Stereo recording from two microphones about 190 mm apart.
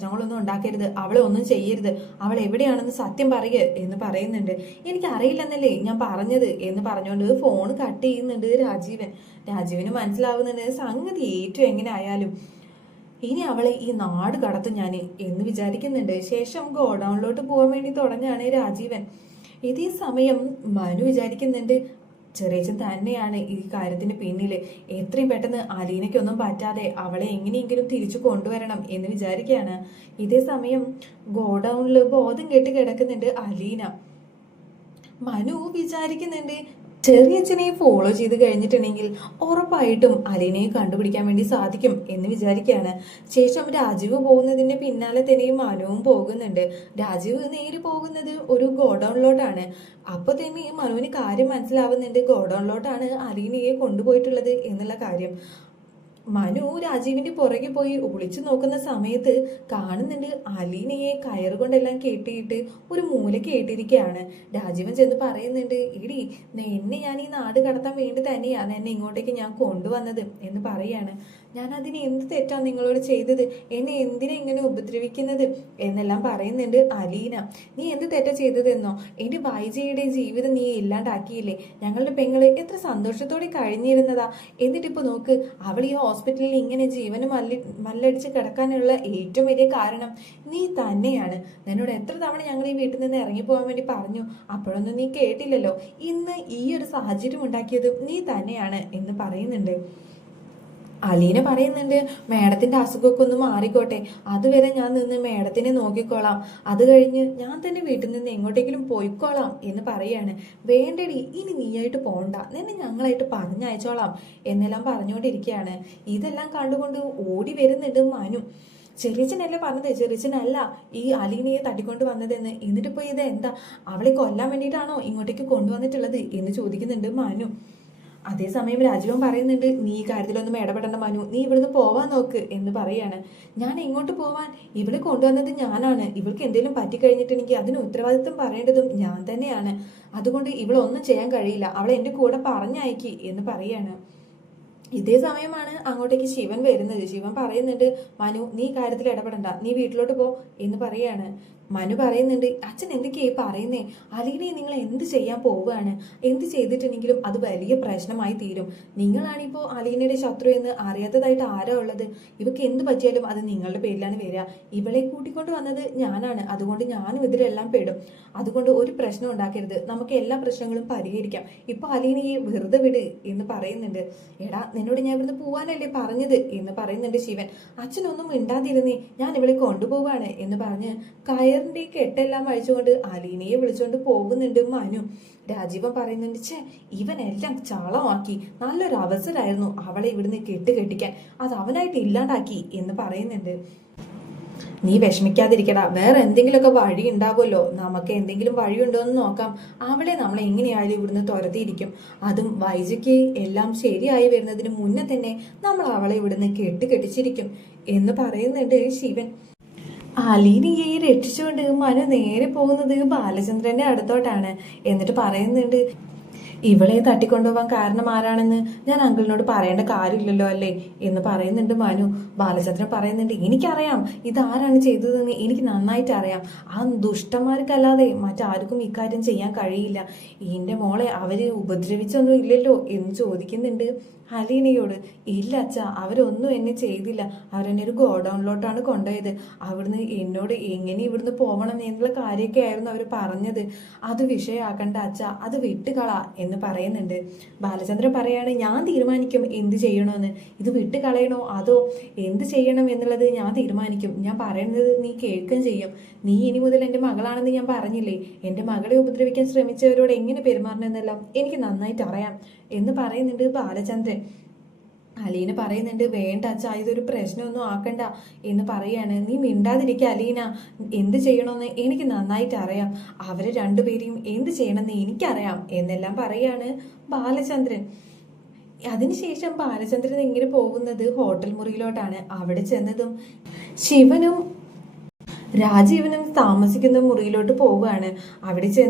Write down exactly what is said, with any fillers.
പ്രശ്നങ്ങളൊന്നും ഉണ്ടാക്കരുത്, അവളെ ഒന്നും ചെയ്യരുത്, അവൾ എവിടെയാണെന്ന് സത്യം പറയുക എന്ന് പറയുന്നുണ്ട്. എനിക്ക് അറിയില്ലെന്നല്ലേ ഞാൻ പറഞ്ഞത് എന്ന് പറഞ്ഞുകൊണ്ട് ഫോൺ കട്ട് ചെയ്യുന്നുണ്ട് രാജീവൻ. രാജീവന് മനസ്സിലാവുന്നുണ്ട് സംഗതി ഏറ്റവും എങ്ങനെ ആയാലും ഇനി അവളെ ഈ നാട് കടത്തും ഞാൻ എന്ന് വിചാരിക്കുന്നുണ്ട്. ശേഷം ഗോഡൌണിലോട്ട് പോകാൻ വേണ്ടി തുടങ്ങുകയാണ് രാജീവൻ. ഇതേ സമയം മനു വിചാരിക്കുന്നുണ്ട് ചെറിയച്ഛൻ തന്നെയാണ് ഈ കാര്യത്തിന് പിന്നിൽ. എത്രയും പെട്ടെന്ന് അലീനയ്ക്കൊന്നും പറ്റാതെ അവളെ എങ്ങനെയെങ്കിലും തിരിച്ചു കൊണ്ടുവരണം എന്ന് വിചാരിക്കുകയാണ്. ഇതേ സമയം ഗോഡൌണിൽ ബോധം കെട്ട് കിടക്കുന്നുണ്ട് അലീന. മനു വിചാരിക്കുന്നുണ്ട് ചെറിയച്ഛനെ ഫോളോ ചെയ്ത് കഴിഞ്ഞിട്ടുണ്ടെങ്കിൽ ഉറപ്പായിട്ടും അലീനയെ കണ്ടുപിടിക്കാൻ വേണ്ടി സാധിക്കും എന്ന് വിചാരിക്കുകയാണ്. ശേഷം രാജീവ് പോകുന്നതിന്റെ പിന്നാലെ തന്നെയും മനുവും പോകുന്നുണ്ട്. രാജീവ് നേരെ പോകുന്നത് ഒരു ഗോഡൌണിലോട്ടാണ്. അപ്പൊ തന്നെ മനുവിന് കാര്യം മനസ്സിലാവുന്നുണ്ട് ഗോഡൌണിലോട്ടാണ് അലീനയെ കൊണ്ടുപോയിട്ടുള്ളത് എന്നുള്ള കാര്യം. മനു രാജീവിന്റെ പുറകെ പോയി ഒളിച്ചു നോക്കുന്ന സമയത്ത് കാണുന്നുണ്ട് അലീനയെ കയറുകൊണ്ടെല്ലാം കെട്ടിയിട്ട് ഒരു മൂല കേട്ടിരിക്കുകയാണ്. രാജീവൻ ചെന്ന് പറയുന്നുണ്ട് എടി എന്നെ ഞാൻ ഈ നാട് കടത്താൻ വേണ്ടി തന്നെയാണ് എന്നെ ഇങ്ങോട്ടേക്ക് ഞാൻ കൊണ്ടുവന്നത് എന്ന് പറയാണ്. ഞാൻ അതിന് എന്ത് തെറ്റാണ് നിങ്ങളോട് ചെയ്തത്, എന്നെ എന്തിനാ ഇങ്ങനെ ഉപദ്രവിക്കുന്നത് എന്നെല്ലാം പറയുന്നുണ്ട് അലീന. നീ എന്ത് തെറ്റാ ചെയ്തതെന്നോ, എന്റെ വൈജയുടെ ജീവിതം നീ ഇല്ലാണ്ടാക്കിയില്ലേ, ഞങ്ങളുടെ പെങ്ങള് എത്ര സന്തോഷത്തോടെ കഴിഞ്ഞിരുന്നതാ, എന്നിട്ടിപ്പോ നോക്ക് അവൾ ഈ ഹോസ്പിറ്റലിൽ ഇങ്ങനെ ജീവന് മല്ലി മല്ലടിച്ച് കിടക്കാനുള്ള ഏറ്റവും വലിയ കാരണം നീ തന്നെയാണ്. എന്നോട് എത്ര തവണ ഞങ്ങൾ ഈ വീട്ടിൽ നിന്ന് ഇറങ്ങിപ്പോകാൻ വേണ്ടി പറഞ്ഞു, അപ്പോഴൊന്നും നീ കേട്ടില്ലല്ലോ. ഇന്ന് ഈ ഒരു സാഹചര്യം ഉണ്ടാക്കിയതും നീ തന്നെയാണ് എന്ന് പറയുന്നുണ്ട്. അലീന പറയുന്നുണ്ട് മേഡത്തിന്റെ അസുഖമൊക്കെ ഒന്ന് മാറിക്കോട്ടെ, അതുവരെ ഞാൻ നിന്ന് മേഡത്തിനെ നോക്കിക്കോളാം, അത് കഴിഞ്ഞ് ഞാൻ തന്നെ വീട്ടിൽ നിന്ന് എങ്ങോട്ടെങ്കിലും പോയിക്കോളാം എന്ന് പറയാണ്. വേണ്ടടി ഇനി നീയായിട്ട് പോണ്ട, നിന്നെ ഞങ്ങളായിട്ട് പറഞ്ഞയച്ചോളാം എന്നെല്ലാം പറഞ്ഞുകൊണ്ടിരിക്കുകയാണ്. ഇതെല്ലാം കണ്ടുകൊണ്ട് ഓടി വരുന്നുണ്ട് മനു. ചെറിയച്ഛനല്ലേ പറഞ്ഞത്, ചെറിയച്ഛനല്ല ഈ അലീനയെ തട്ടിക്കൊണ്ട് വന്നതെന്ന്, എന്നിട്ട് പോയി ഇത് എന്താ അവളെ കൊല്ലാൻ വേണ്ടിയിട്ടാണോ ഇങ്ങോട്ടേക്ക് കൊണ്ടുവന്നിട്ടുള്ളത് എന്ന് ചോദിക്കുന്നുണ്ട് മനു. അതേസമയം രാജീവൻ പറയുന്നുണ്ട് നീ ഈ കാര്യത്തിലൊന്നും ഇടപെടേണ്ട മനു, നീ ഇവിടുന്ന് പോവാൻ നോക്ക് എന്ന് പറയാണ്. ഞാൻ എങ്ങോട്ട് പോവാൻ, ഇവിടെ കൊണ്ടുവന്നത് ഞാനാണ്, ഇവൾക്ക് എന്തെങ്കിലും പറ്റിക്കഴിഞ്ഞിട്ടുണ്ടെങ്കിൽ അതിന് ഉത്തരവാദിത്വം പറയേണ്ടതും ഞാൻ തന്നെയാണ്, അതുകൊണ്ട് ഇവളൊന്നും ചെയ്യാൻ കഴിയില്ല, അവളെ എൻ്റെ കൂടെ പറഞ്ഞയക്കി എന്ന് പറയാണ്. ഇതേ സമയമാണ് അങ്ങോട്ടേക്ക് ശിവൻ വരുന്നത്. ശിവൻ പറയുന്നുണ്ട് മനു നീ കാര്യത്തിൽ ഇടപെടണ്ട, നീ വീട്ടിലോട്ട് പോ എന്ന് പറയാണ്. മനു പറയുന്നുണ്ട് അച്ഛൻ എന്തൊക്കെയായി പറയുന്നേ, അലീനയെ നിങ്ങൾ എന്ത് ചെയ്യാൻ പോവുകയാണ്, എന്ത് ചെയ്തിട്ടുണ്ടെങ്കിലും അത് വലിയ പ്രശ്നമായി തീരും, നിങ്ങളാണിപ്പോ അലീനയുടെ ശത്രു എന്ന് അറിയാത്തതായിട്ട് ആരാ ഉള്ളത്, ഇവക്ക് എന്ത് പറ്റിയാലും അത് നിങ്ങളുടെ പേരിലാണ് വരിക, ഇവളെ കൂട്ടിക്കൊണ്ട് വന്നത് ഞാനാണ്, അതുകൊണ്ട് ഞാനും ഇതിലെല്ലാം പെടും, അതുകൊണ്ട് ഒരു പ്രശ്നം ഉണ്ടാക്കരുത്, നമുക്ക് എല്ലാ പ്രശ്നങ്ങളും പരിഹരിക്കാം, ഇപ്പൊ അലീനയെ വെറുതെ വിട് എന്ന് പറയുന്നുണ്ട്. എടാ നിന്നോട് ഞാൻ ഇവിടുന്ന് പോവാനല്ലേ പറഞ്ഞത് എന്ന് പറയുന്നുണ്ട് ശിവൻ. അച്ഛനൊന്നും മിണ്ടാതിരുന്നേ, ഞാൻ ഇവളെ കൊണ്ടുപോവാണ് എന്ന് പറഞ്ഞ് കയർ കെട്ടെല്ലാം അഴിച്ചുകൊണ്ട് അലീനയെ വിളിച്ചുകൊണ്ട് പോകുന്നുണ്ട് മനു. രാജീവൻ പറയുന്നുണ്ട് ഛേ ഇവനെല്ലാം ചളമാക്കി, നല്ലൊരു അവസരമായിരുന്നു അവളെ ഇവിടുന്ന് കെട്ട് കെട്ടിക്കാൻ, അത് അവനായിട്ട് ഇല്ലാണ്ടാക്കി എന്ന് പറയുന്നുണ്ട്. നീ വിഷമിക്കാതിരിക്കടാ, വേറെ എന്തെങ്കിലുമൊക്കെ വഴി ഉണ്ടാവുമല്ലോ, നമുക്ക് എന്തെങ്കിലും വഴിയുണ്ടോ എന്ന് നോക്കാം, അവളെ നമ്മൾ എങ്ങനെയായാലും ഇവിടുന്ന് തുരത്തിയിരിക്കും, അതും വൈജയ്ക്ക് എല്ലാം ശരിയായി വരുന്നതിന് മുന്നേ തന്നെ നമ്മൾ അവളെ ഇവിടുന്ന് കെട്ട് കെട്ടിച്ചിരിക്കും എന്ന് പറയുന്നുണ്ട് ശിവൻ. അലീനയെ രക്ഷിച്ചുകൊണ്ട് മനു നേരെ പോകുന്നത് ബാലചന്ദ്രന്റെ അടുത്തോട്ടാണ്. എന്നിട്ട് പറയുന്നുണ്ട് ഇവളെ തട്ടിക്കൊണ്ടുപോകാൻ കാരണം ആരാണെന്ന് ഞാൻ അങ്കിളിനോട് പറയേണ്ട കാര്യമില്ലല്ലോ അല്ലേ എന്ന് പറയുന്നുണ്ട് മനു. ബാലചന്ദ്രൻ പറയുന്നുണ്ട് എനിക്കറിയാം ഇതാരാണ് ചെയ്തതെന്ന്, എനിക്ക് നന്നായിട്ട് അറിയാം, ആ ദുഷ്ടന്മാർക്കല്ലാതെ മറ്റാർക്കും ഇക്കാര്യം ചെയ്യാൻ കഴിയില്ല, എൻ്റെ മോളെ അവര് ഉപദ്രവിച്ചൊന്നും ഇല്ലല്ലോ എന്ന് ചോദിക്കുന്നുണ്ട് അലീനയോട്. ഇല്ല അച്ഛാ, അവരൊന്നും എന്നെ ചെയ്തില്ല, അവരെന്നെ ഒരു ഗോഡൌണിലോട്ടാണ് കൊണ്ടുപോയത്, അവിടുന്ന് എന്നോട് എങ്ങനെ ഇവിടുന്ന് പോകണം എന്നുള്ള കാര്യമൊക്കെ ആയിരുന്നു അവർ പറഞ്ഞത്, അത് വിഷയമാക്കണ്ട അച്ഛാ, അത് വിട്ടുകളാ എന്ന് പറയുന്നുണ്ട്. ബാലചന്ദ്രൻ പറയാണ് ഞാൻ തീരുമാനിക്കും എന്ത് ചെയ്യണമെന്ന്, ഇത് വിട്ട് കളയണോ അതോ എന്ത് ചെയ്യണം എന്നുള്ളത് ഞാൻ തീരുമാനിക്കും, ഞാൻ പറയുന്നത് നീ കേൾക്കുകയും ചെയ്യും, നീ ഇനി മുതൽ എൻ്റെ മകളാണെന്ന് ഞാൻ പറഞ്ഞില്ലേ, എൻ്റെ മകളെ ഉപദ്രവിക്കാൻ ശ്രമിച്ചവരോട് എങ്ങനെ പെരുമാറണമെന്നെല്ലാം എനിക്ക് നന്നായിട്ട് അറിയാം എന്ന് പറയുന്നുണ്ട് ബാലചന്ദ്രൻ. അലീന പറയുന്നുണ്ട് വേണ്ട അച്ഛാ, ഇതൊരു പ്രശ്നമൊന്നും ആക്കണ്ട എന്ന് പറയാണ്. നീ മിണ്ടാതിരിക്കുക അലീന, എന്ത് ചെയ്യണമെന്ന് എനിക്ക് നന്നായിട്ട് അറിയാം, അവരെ രണ്ടുപേരെയും എന്ത് ചെയ്യണമെന്ന് എനിക്കറിയാം എന്നെല്ലാം പറയാണ് ബാലചന്ദ്രൻ. അതിനുശേഷം ബാലചന്ദ്രൻ ഇങ്ങനെ പോകുന്നത് ഹോട്ടൽ മുറിയിലോട്ടാണ്. അവിടെ ചെന്നതും ശിവനും രാജീവനും താമസിക്കുന്ന മുറിയിലോട്ട് പോവുകയാണ്. അവിടെ ചെന്ന്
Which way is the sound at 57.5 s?
50° left (ahead or behind).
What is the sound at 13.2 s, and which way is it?
A woman's voice, 5° left (ahead or behind).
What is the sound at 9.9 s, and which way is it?
A woman's voice, 5° left (ahead or behind).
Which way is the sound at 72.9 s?
20° left (ahead or behind).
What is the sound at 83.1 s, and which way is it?
A woman's voice, 55° left (ahead or behind).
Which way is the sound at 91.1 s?
45° left (ahead or behind).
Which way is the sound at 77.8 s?
45° left (ahead or behind).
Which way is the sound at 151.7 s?
45° left (ahead or behind).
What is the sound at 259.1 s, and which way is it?
A woman's voice, 10° left (ahead or behind).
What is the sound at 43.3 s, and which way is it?
A woman's voice, 15° left (ahead or behind).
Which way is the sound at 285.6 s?
Centre (ahead or behind).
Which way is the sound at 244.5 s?
35° left (ahead or behind).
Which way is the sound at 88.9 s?
15° left (ahead or behind).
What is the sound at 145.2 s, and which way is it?
A woman's voice, 40° left (ahead or behind).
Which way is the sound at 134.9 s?
50° left (ahead or behind).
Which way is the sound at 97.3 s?
50° left (ahead or behind).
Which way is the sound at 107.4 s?
50° left (ahead or behind).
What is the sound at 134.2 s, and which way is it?
A woman's voice, 20° left (ahead or behind).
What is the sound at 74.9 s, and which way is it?
A woman's voice, 15° left (ahead or behind).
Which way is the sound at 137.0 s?
15° left (ahead or behind).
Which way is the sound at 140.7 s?
50° left (ahead or behind).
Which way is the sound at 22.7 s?
10° left (ahead or behind).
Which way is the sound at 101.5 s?
50° left (ahead or behind).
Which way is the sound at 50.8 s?
20° left (ahead or behind).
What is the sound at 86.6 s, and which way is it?
A woman's voice, 50° left (ahead or behind).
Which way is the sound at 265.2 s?
Centre (ahead or behind).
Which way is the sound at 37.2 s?
40° left (ahead or behind).